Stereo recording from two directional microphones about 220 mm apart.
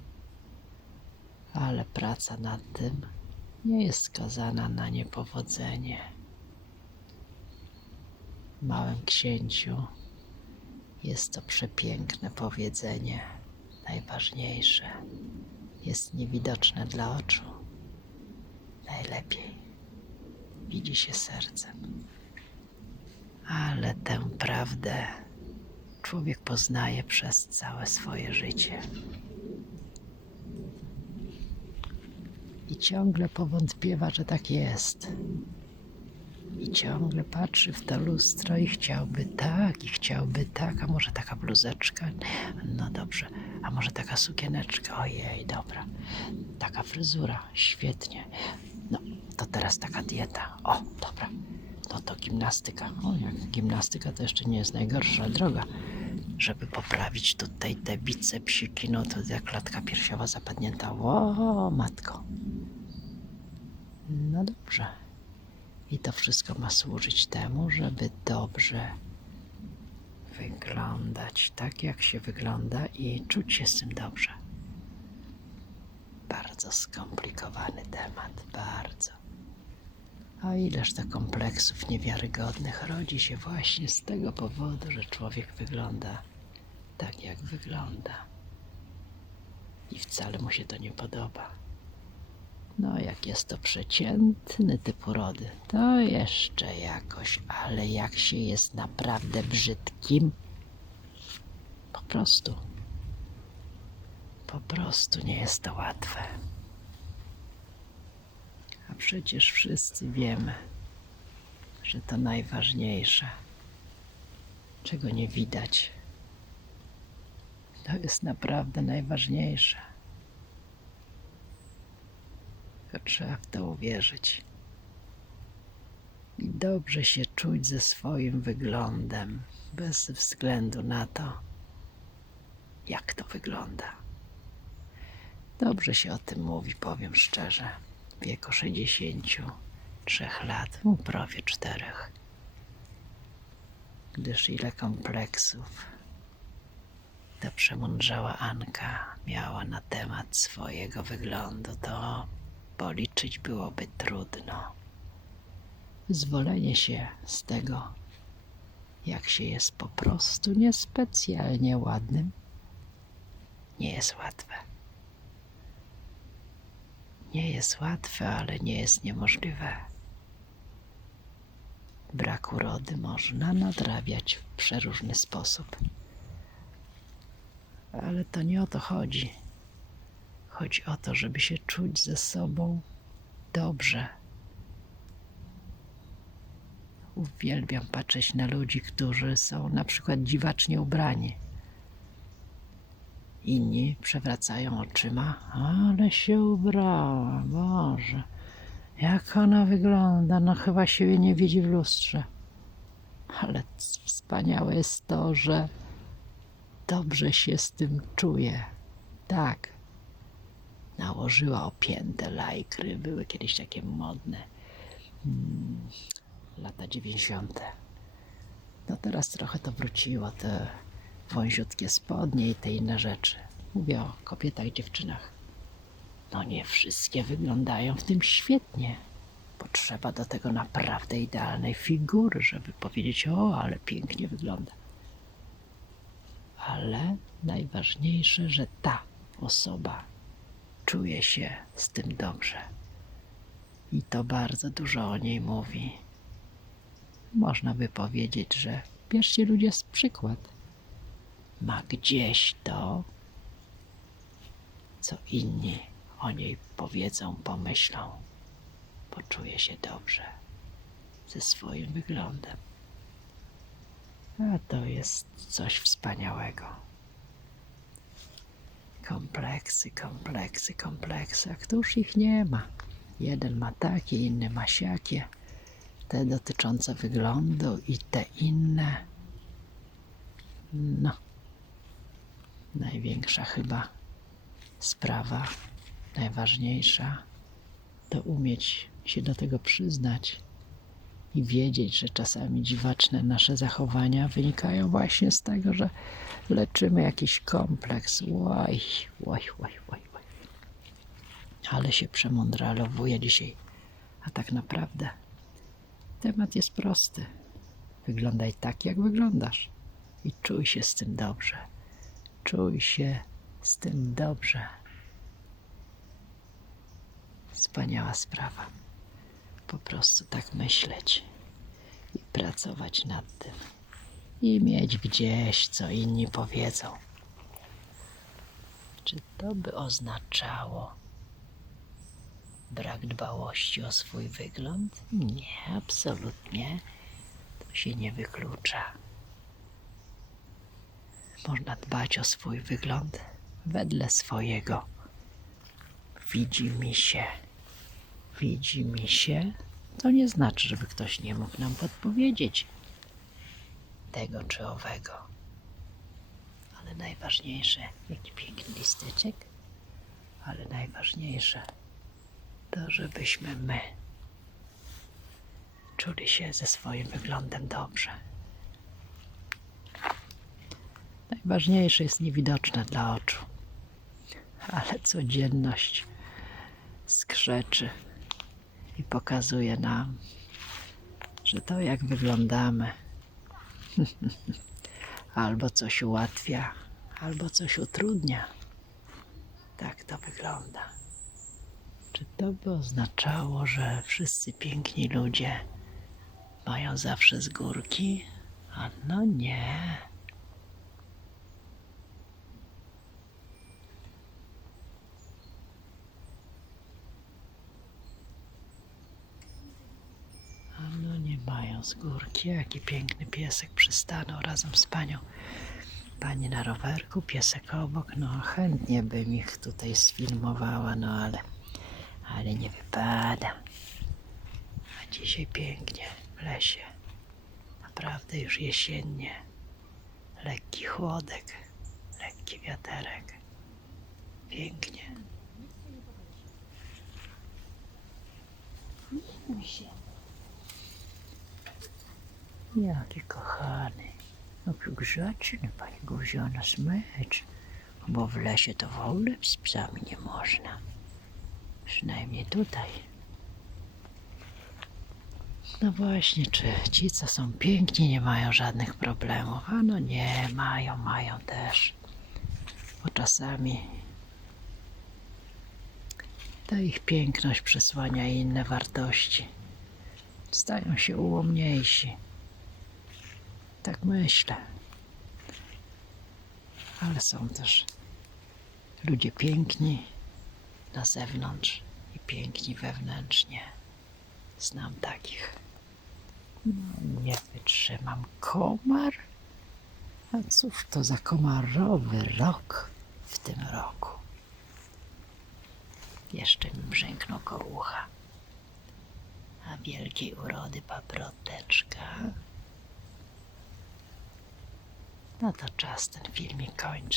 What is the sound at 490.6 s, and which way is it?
Speech, 20° right (ahead or behind).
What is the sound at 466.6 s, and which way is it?
Speech, 5° left (ahead or behind).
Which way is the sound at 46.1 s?
20° left (ahead or behind).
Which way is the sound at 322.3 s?
25° left (ahead or behind).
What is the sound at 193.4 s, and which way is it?
Speech, 10° left (ahead or behind).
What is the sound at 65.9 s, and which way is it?
Speech, 20° left (ahead or behind).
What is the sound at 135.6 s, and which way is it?
Speech, 15° left (ahead or behind).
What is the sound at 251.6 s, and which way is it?
Speech, 20° left (ahead or behind).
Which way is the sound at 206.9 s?
15° left (ahead or behind).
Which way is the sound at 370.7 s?
5° left (ahead or behind).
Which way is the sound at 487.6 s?
5° left (ahead or behind).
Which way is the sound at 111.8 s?
10° left (ahead or behind).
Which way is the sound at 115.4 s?
15° left (ahead or behind).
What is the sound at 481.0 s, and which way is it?
Speech, 5° left (ahead or behind).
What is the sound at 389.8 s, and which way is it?
Speech, 15° left (ahead or behind).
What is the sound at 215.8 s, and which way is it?
Speech, 25° left (ahead or behind).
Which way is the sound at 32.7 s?
15° left (ahead or behind).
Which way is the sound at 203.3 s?
15° left (ahead or behind).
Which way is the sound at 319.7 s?
20° left (ahead or behind).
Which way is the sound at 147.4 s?
Centre (ahead or behind).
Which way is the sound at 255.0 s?
20° left (ahead or behind).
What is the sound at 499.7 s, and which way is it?
Speech, centre (ahead or behind).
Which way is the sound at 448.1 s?
15° left (ahead or behind).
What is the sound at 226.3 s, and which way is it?
Speech, 25° left (ahead or behind).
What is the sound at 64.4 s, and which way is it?
Whispering, 20° left (ahead or behind).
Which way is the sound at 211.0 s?
15° left (ahead or behind).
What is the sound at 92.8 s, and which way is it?
Speech, 20° left (ahead or behind).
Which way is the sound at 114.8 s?
25° left (ahead or behind).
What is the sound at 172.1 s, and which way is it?
Speech, 10° left (ahead or behind).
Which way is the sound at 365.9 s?
5° left (ahead or behind).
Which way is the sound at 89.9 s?
20° left (ahead or behind).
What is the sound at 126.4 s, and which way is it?
Speech, 10° left (ahead or behind).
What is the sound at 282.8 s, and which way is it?
Speech, 20° left (ahead or behind).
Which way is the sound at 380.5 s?
5° left (ahead or behind).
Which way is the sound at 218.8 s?
15° left (ahead or behind).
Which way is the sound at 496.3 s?
5° right (ahead or behind).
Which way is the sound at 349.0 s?
Centre (ahead or behind).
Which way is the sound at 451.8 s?
10° left (ahead or behind).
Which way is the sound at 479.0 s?
15° left (ahead or behind).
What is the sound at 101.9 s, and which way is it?
Speech, 20° left (ahead or behind).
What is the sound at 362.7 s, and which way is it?
Speech, 5° right (ahead or behind).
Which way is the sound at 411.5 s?
25° left (ahead or behind).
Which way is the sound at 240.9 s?
10° left (ahead or behind).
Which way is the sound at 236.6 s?
20° left (ahead or behind).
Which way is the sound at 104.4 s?
25° left (ahead or behind).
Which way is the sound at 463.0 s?
15° left (ahead or behind).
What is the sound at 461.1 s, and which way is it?
Whispering, 15° left (ahead or behind).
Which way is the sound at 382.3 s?
5° left (ahead or behind).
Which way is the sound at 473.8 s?
15° left (ahead or behind).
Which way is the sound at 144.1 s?
10° left (ahead or behind).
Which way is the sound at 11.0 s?
15° left (ahead or behind).